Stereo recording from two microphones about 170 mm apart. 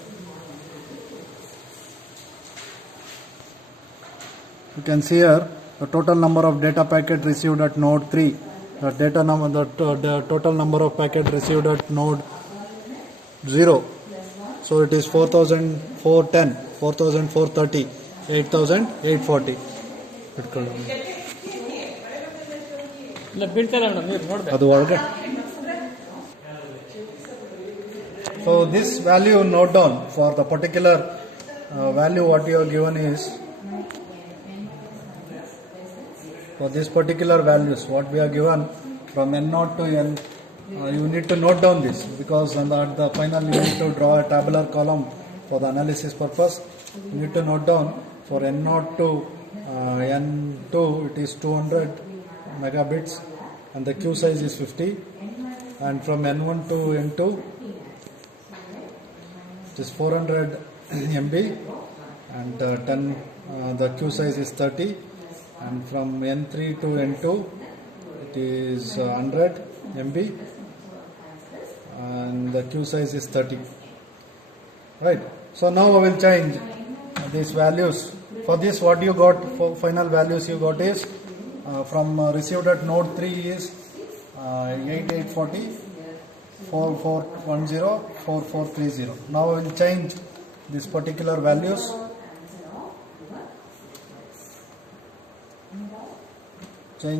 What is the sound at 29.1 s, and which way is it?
A man's voice, 50° right (ahead or behind).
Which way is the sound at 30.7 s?
80° right.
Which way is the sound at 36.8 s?
70° right (ahead or behind).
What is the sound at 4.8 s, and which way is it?
A man's voice, 20° right (ahead or behind).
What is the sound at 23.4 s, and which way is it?
Speech, 35° left (ahead or behind).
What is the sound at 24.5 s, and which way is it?
Speech, 35° right (ahead or behind).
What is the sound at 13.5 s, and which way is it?
A man's voice, 25° right (ahead or behind).